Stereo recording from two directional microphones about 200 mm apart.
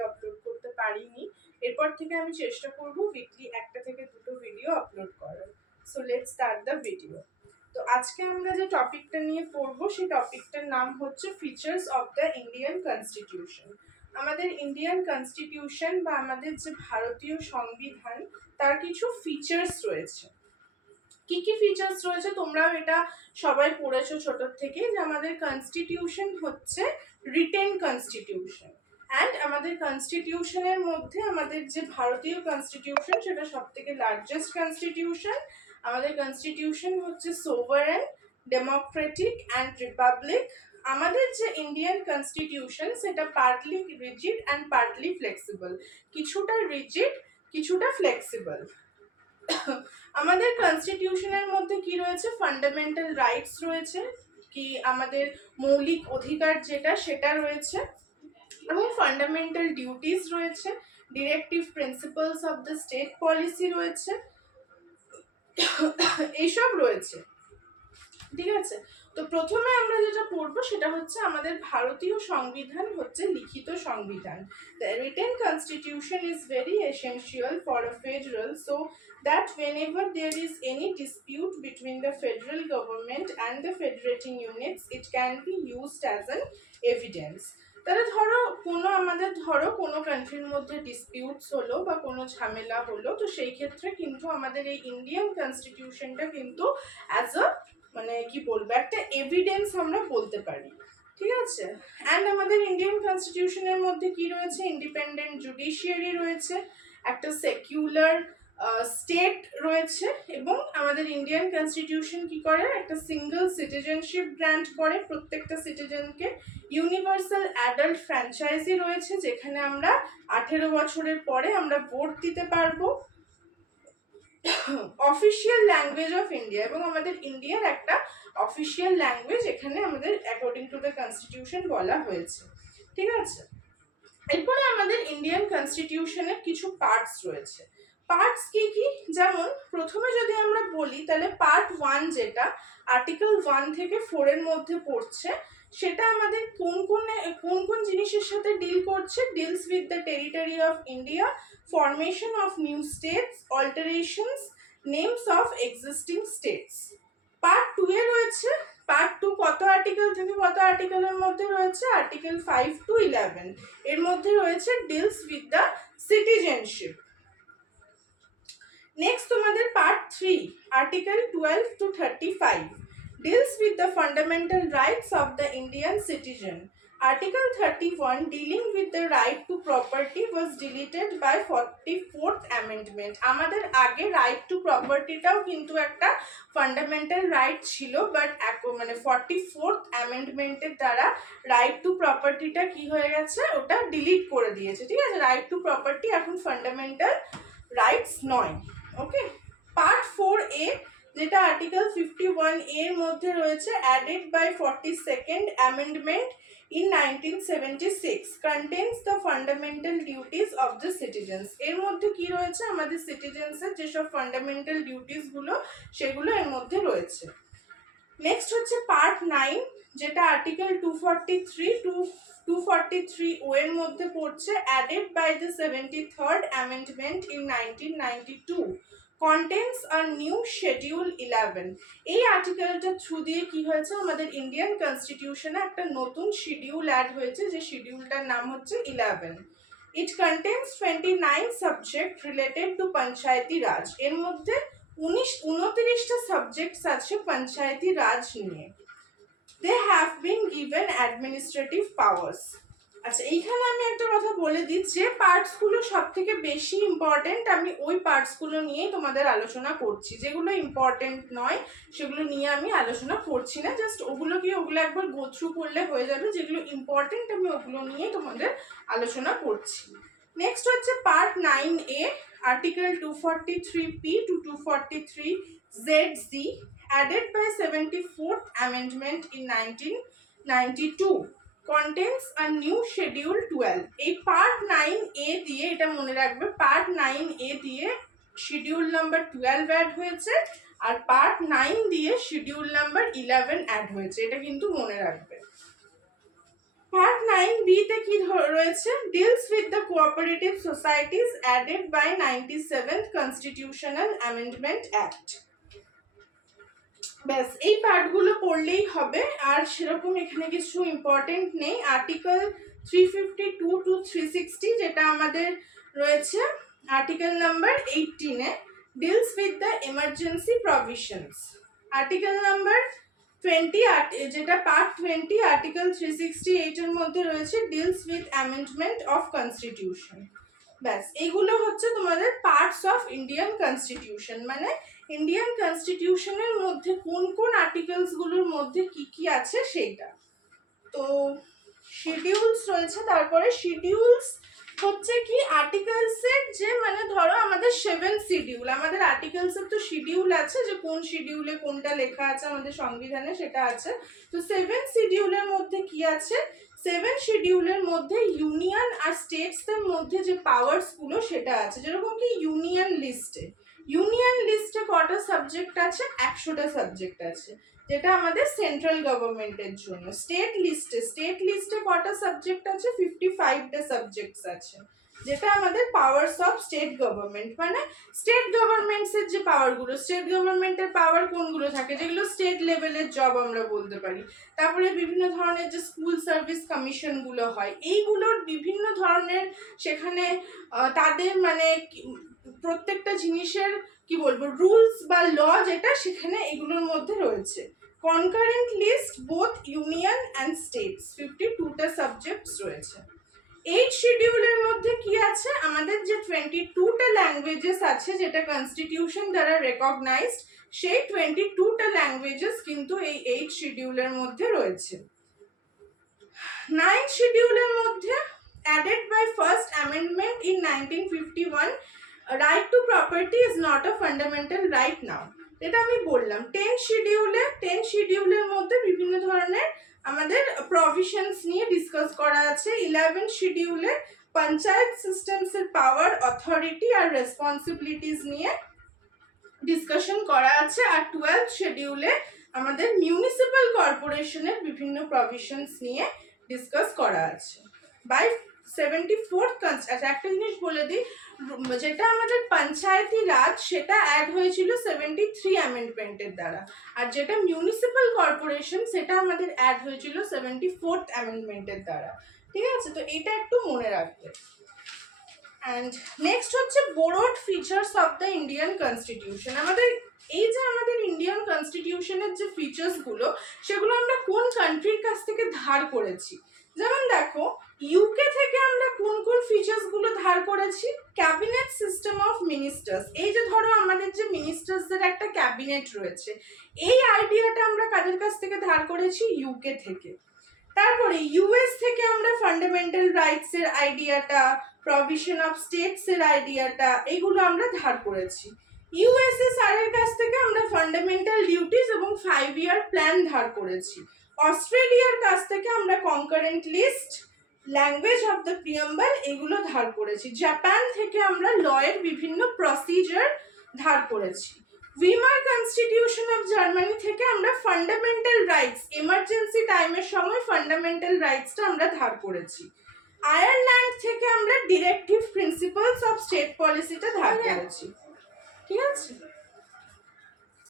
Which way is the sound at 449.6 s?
10° right (ahead or behind).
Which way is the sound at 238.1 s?
10° right (ahead or behind).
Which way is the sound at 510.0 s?
5° right (ahead or behind).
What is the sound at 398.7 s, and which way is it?
A woman's voice, 10° right (ahead or behind).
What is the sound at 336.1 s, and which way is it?
A woman's voice, 10° right (ahead or behind).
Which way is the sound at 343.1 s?
5° right (ahead or behind).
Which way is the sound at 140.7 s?
15° right (ahead or behind).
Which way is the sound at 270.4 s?
10° right (ahead or behind).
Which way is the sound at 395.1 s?
5° right (ahead or behind).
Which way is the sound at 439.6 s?
5° right (ahead or behind).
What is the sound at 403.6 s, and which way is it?
A woman's voice, 5° right (ahead or behind).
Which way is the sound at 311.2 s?
10° right (ahead or behind).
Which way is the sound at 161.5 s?
10° right (ahead or behind).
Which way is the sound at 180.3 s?
10° right (ahead or behind).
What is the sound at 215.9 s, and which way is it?
A woman's voice, 10° right (ahead or behind).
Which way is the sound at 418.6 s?
10° right (ahead or behind).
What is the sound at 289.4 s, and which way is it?
A woman's voice, 5° right (ahead or behind).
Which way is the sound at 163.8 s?
10° right (ahead or behind).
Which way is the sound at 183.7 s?
10° right (ahead or behind).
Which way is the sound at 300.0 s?
10° right (ahead or behind).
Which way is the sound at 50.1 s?
10° right (ahead or behind).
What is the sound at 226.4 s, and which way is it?
A woman's voice, 10° right (ahead or behind).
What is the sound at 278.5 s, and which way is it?
A woman's voice, 10° right (ahead or behind).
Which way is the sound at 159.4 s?
10° right (ahead or behind).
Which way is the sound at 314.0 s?
5° right (ahead or behind).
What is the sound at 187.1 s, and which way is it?
Speech, 10° right (ahead or behind).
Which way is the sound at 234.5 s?
10° right (ahead or behind).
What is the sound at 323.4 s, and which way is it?
A woman's voice, 10° right (ahead or behind).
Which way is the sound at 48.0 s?
10° right (ahead or behind).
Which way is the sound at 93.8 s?
10° right (ahead or behind).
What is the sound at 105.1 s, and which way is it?
A woman's voice, 10° right (ahead or behind).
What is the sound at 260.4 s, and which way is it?
A woman's voice, 10° right (ahead or behind).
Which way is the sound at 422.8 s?
10° right (ahead or behind).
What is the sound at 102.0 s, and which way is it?
A woman's voice, 15° right (ahead or behind).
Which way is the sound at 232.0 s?
10° right (ahead or behind).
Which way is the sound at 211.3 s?
10° right (ahead or behind).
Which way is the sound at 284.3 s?
10° right (ahead or behind).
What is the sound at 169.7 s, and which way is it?
A woman's voice, 10° right (ahead or behind).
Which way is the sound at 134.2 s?
10° right (ahead or behind).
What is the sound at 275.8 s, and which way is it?
A woman's voice, 10° right (ahead or behind).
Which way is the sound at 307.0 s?
10° right (ahead or behind).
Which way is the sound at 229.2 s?
10° right (ahead or behind).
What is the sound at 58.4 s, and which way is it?
A woman's voice, 10° right (ahead or behind).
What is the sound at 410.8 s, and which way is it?
A woman's voice, 5° right (ahead or behind).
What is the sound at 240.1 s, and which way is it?
Speech, 10° right (ahead or behind).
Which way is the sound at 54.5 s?
10° right (ahead or behind).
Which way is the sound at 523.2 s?
15° right (ahead or behind).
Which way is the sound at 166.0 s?
10° right (ahead or behind).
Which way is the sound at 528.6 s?
5° right (ahead or behind).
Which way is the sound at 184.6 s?
5° right (ahead or behind).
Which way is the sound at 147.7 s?
10° right (ahead or behind).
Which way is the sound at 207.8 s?
10° right (ahead or behind).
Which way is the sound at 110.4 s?
10° right (ahead or behind).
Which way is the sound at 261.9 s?
10° right (ahead or behind).